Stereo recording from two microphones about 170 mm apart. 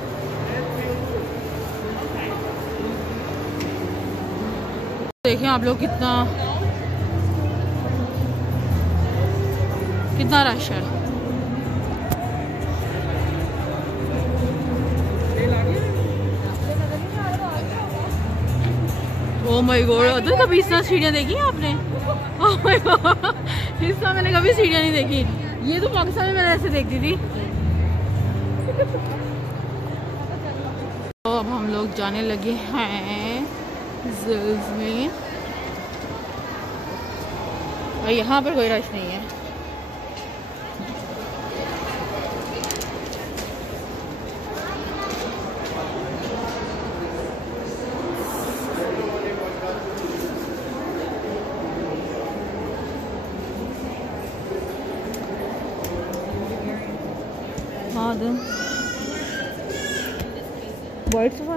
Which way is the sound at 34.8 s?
5° right (ahead or behind).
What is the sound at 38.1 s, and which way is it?
Speech, centre (ahead or behind).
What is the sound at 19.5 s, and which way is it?
Speech, centre (ahead or behind).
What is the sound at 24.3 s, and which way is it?
Speech, 5° left (ahead or behind).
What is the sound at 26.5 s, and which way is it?
Speech, 10° right (ahead or behind).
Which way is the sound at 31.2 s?
Centre (ahead or behind).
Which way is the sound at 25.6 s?
30° right (ahead or behind).